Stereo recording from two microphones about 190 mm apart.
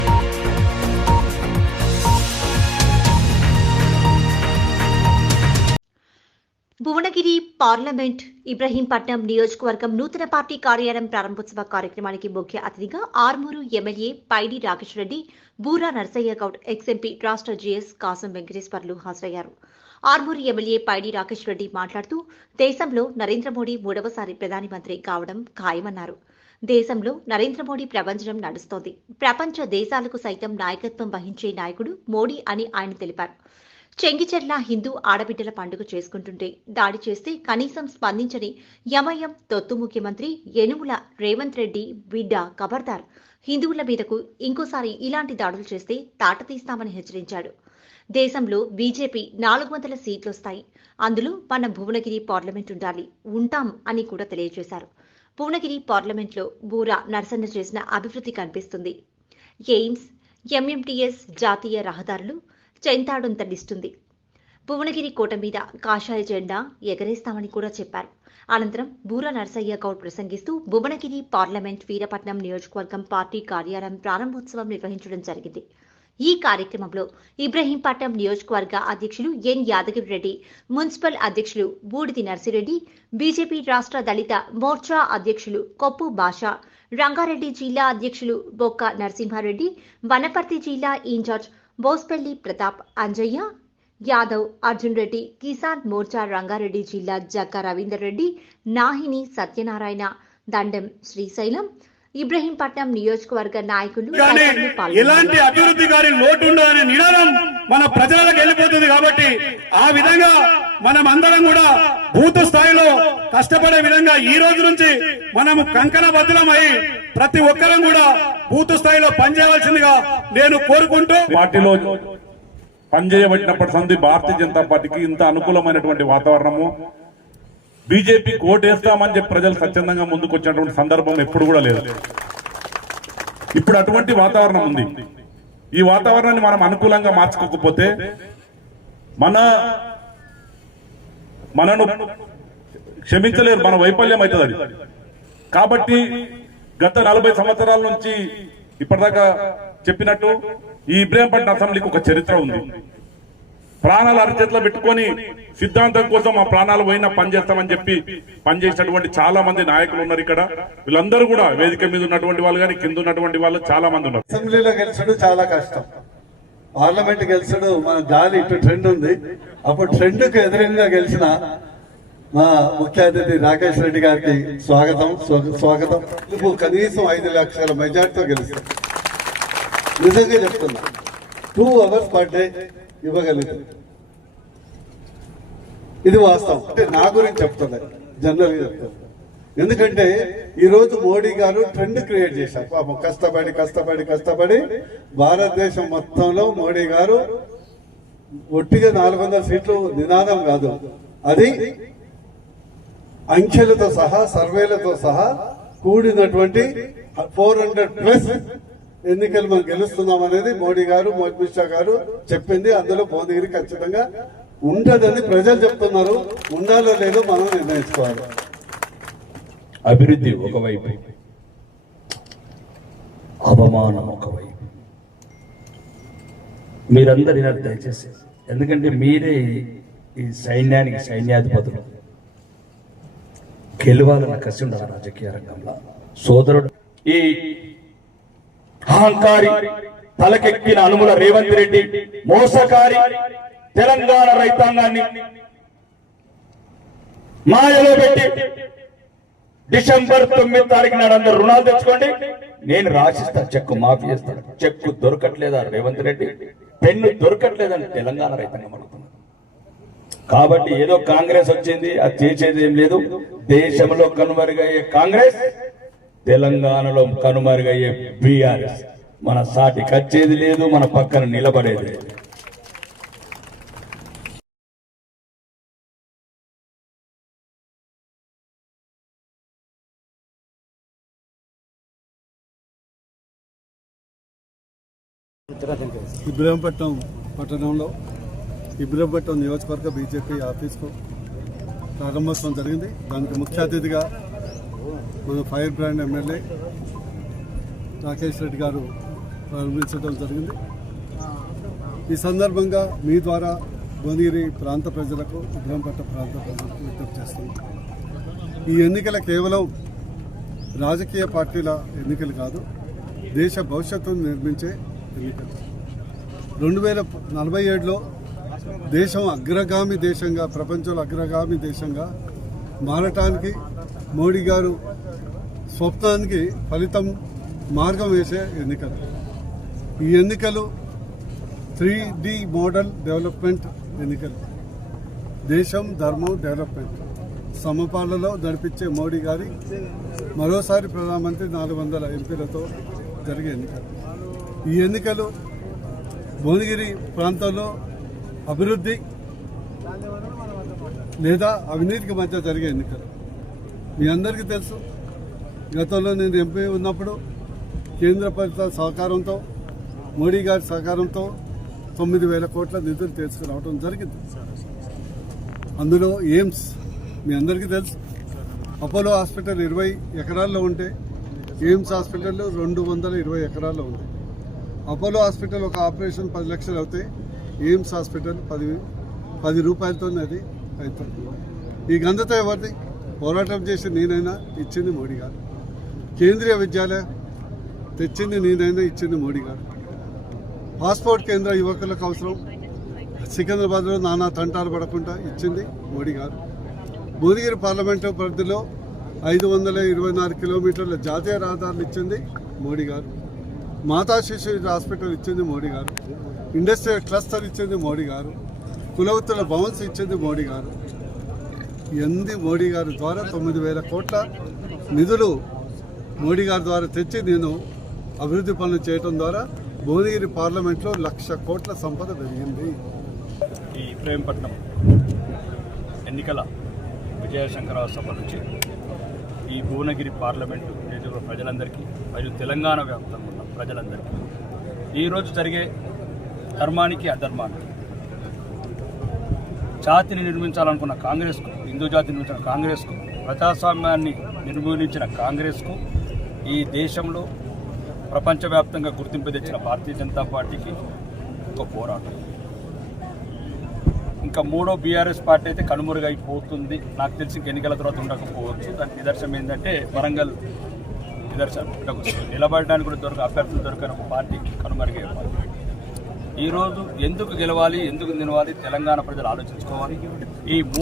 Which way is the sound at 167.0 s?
55° right (ahead or behind).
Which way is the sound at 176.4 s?
75° right (ahead or behind).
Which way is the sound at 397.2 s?
Centre (ahead or behind).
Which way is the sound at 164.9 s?
90° right.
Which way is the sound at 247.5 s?
70° right (ahead or behind).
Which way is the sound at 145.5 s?
75° right (ahead or behind).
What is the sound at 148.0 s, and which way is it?
A man's voice, 75° right (ahead or behind).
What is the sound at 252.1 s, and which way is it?
A man's voice, 60° right (ahead or behind).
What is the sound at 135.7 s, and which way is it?
A man's voice, 90° right.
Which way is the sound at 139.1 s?
90° right.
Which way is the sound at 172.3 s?
90° right.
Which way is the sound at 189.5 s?
55° right (ahead or behind).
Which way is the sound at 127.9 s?
55° right (ahead or behind).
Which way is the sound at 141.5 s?
55° right (ahead or behind).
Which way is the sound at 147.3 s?
55° right (ahead or behind).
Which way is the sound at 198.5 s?
55° right (ahead or behind).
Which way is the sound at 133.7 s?
80° right.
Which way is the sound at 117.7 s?
70° right (ahead or behind).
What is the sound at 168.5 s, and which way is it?
A man's voice, 90° right.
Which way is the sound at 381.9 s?
Centre (ahead or behind).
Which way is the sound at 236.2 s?
50° right (ahead or behind).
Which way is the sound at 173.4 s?
90° right.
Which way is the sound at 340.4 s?
5° left (ahead or behind).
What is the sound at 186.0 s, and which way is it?
A man's voice, 70° right (ahead or behind).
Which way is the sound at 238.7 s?
70° right (ahead or behind).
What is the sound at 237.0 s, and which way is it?
A man's voice, 65° right (ahead or behind).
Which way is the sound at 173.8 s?
80° right.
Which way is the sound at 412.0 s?
Centre (ahead or behind).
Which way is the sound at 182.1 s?
70° right (ahead or behind).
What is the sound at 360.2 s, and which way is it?
Speech, 5° left (ahead or behind).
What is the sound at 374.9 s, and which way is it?
Speech, centre (ahead or behind).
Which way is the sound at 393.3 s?
Centre (ahead or behind).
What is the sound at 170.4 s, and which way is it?
A man's voice, 90° right.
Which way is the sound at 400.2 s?
Centre (ahead or behind).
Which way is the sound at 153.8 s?
60° right (ahead or behind).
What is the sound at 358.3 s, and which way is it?
Speech, 5° left (ahead or behind).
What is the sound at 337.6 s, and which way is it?
Speech, 5° left (ahead or behind).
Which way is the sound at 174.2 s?
90° right.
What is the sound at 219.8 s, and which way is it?
Speech, 65° right (ahead or behind).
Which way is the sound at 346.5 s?
10° left (ahead or behind).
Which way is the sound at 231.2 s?
70° right (ahead or behind).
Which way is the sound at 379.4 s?
5° left (ahead or behind).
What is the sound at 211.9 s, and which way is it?
Speech, 60° right (ahead or behind).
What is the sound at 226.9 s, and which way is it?
A man's voice, 75° right (ahead or behind).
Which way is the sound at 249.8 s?
70° right (ahead or behind).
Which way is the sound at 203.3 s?
50° right (ahead or behind).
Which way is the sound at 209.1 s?
65° right (ahead or behind).